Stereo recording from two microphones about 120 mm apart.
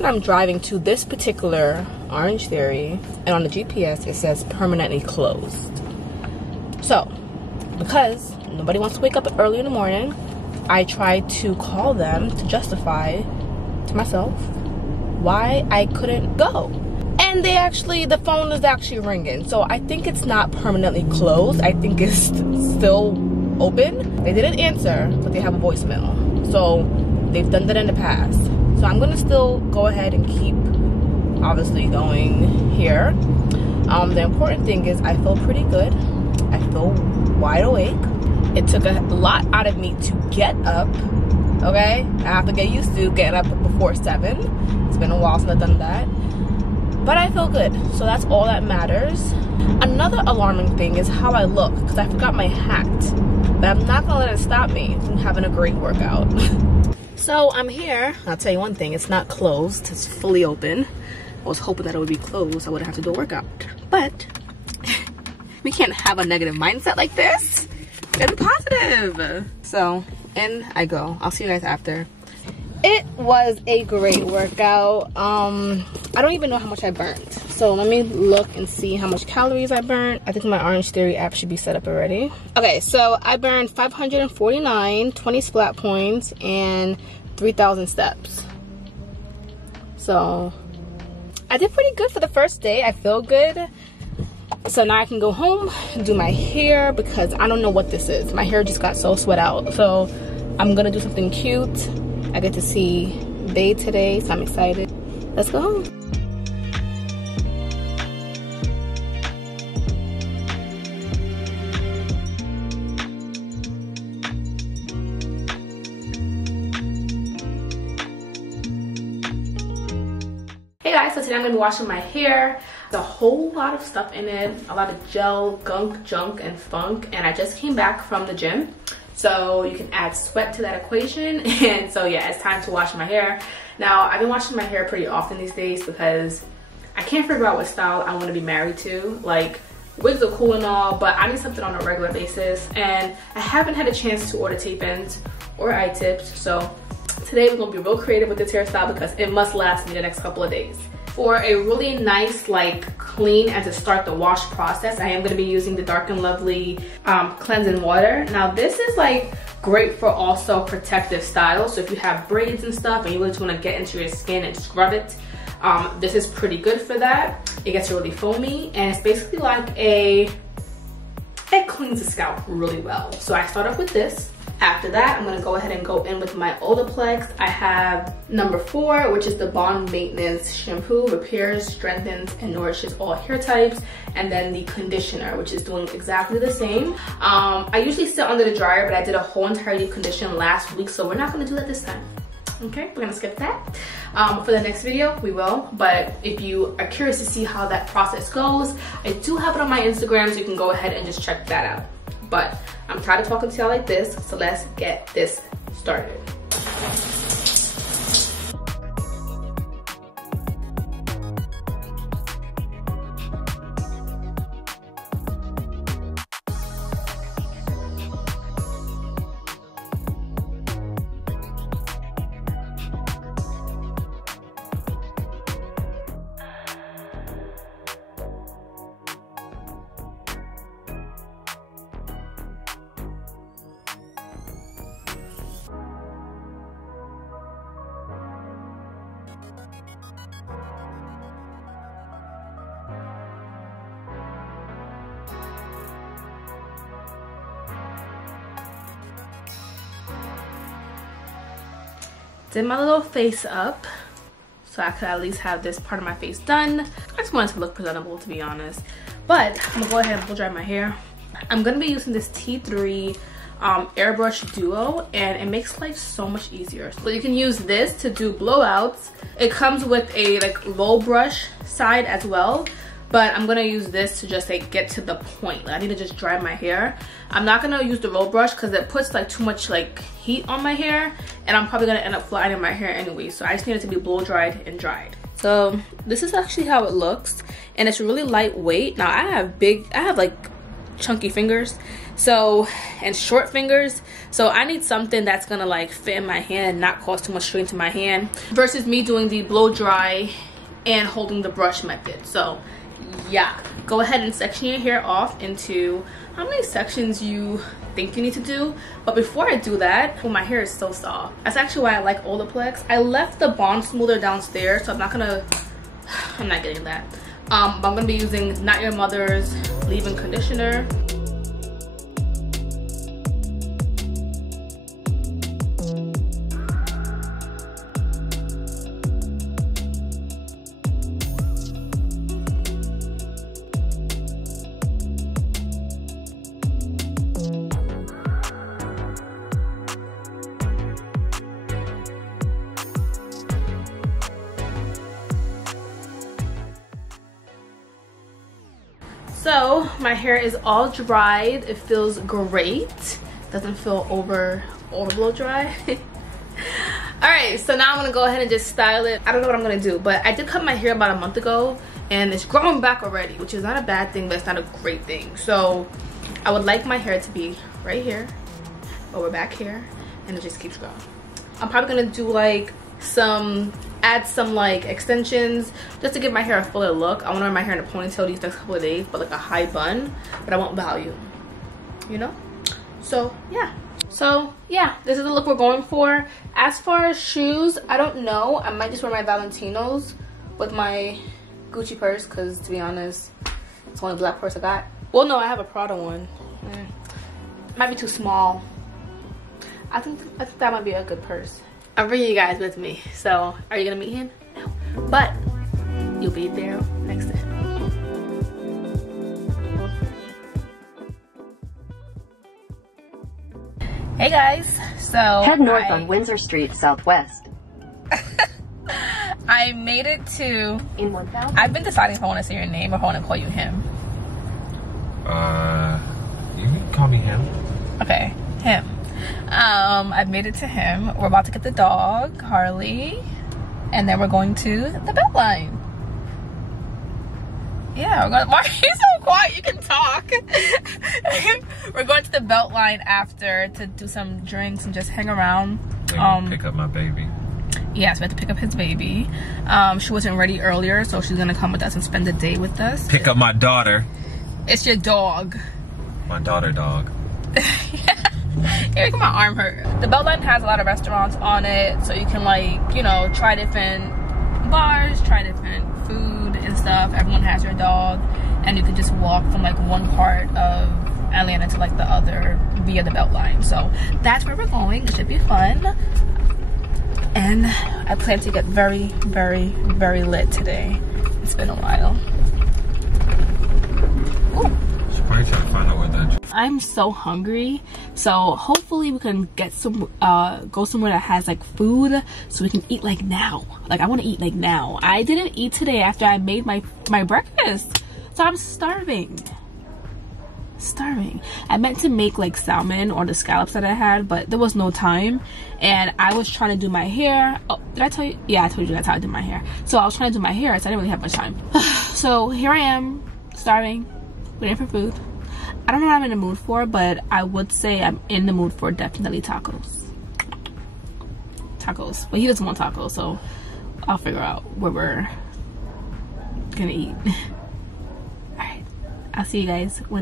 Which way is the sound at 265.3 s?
10° right (ahead or behind).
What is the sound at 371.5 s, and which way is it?
A woman's voice, centre (ahead or behind).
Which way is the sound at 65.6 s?
15° left (ahead or behind).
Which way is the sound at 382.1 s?
5° right (ahead or behind).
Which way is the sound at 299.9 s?
10° right (ahead or behind).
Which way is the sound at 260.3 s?
Centre (ahead or behind).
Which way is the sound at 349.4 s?
10° right (ahead or behind).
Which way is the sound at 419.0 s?
15° right (ahead or behind).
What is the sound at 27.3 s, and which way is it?
Speech, 10° left (ahead or behind).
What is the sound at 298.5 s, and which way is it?
A woman's voice, 5° right (ahead or behind).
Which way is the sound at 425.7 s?
15° left (ahead or behind).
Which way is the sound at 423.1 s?
15° right (ahead or behind).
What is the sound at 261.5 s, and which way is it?
A woman's voice, 10° right (ahead or behind).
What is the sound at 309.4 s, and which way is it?
A woman's voice, centre (ahead or behind).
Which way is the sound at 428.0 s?
15° right (ahead or behind).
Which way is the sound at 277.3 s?
5° right (ahead or behind).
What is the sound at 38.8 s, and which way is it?
Speech, 10° left (ahead or behind).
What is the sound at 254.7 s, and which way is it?
A woman's voice, centre (ahead or behind).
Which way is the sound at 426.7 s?
15° left (ahead or behind).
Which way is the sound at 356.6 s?
10° right (ahead or behind).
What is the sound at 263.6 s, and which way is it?
A woman's voice, centre (ahead or behind).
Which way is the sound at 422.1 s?
15° left (ahead or behind).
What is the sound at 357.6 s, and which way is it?
A woman's voice, 5° right (ahead or behind).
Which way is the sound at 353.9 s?
15° right (ahead or behind).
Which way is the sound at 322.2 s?
Centre (ahead or behind).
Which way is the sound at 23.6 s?
10° left (ahead or behind).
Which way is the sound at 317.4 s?
Centre (ahead or behind).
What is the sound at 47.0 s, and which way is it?
Speech, 10° left (ahead or behind).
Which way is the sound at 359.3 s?
5° left (ahead or behind).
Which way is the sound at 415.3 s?
15° left (ahead or behind).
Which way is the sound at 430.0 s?
15° right (ahead or behind).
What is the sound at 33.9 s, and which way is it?
Speech, 10° left (ahead or behind).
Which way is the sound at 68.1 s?
15° left (ahead or behind).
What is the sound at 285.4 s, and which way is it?
A woman's voice, 5° left (ahead or behind).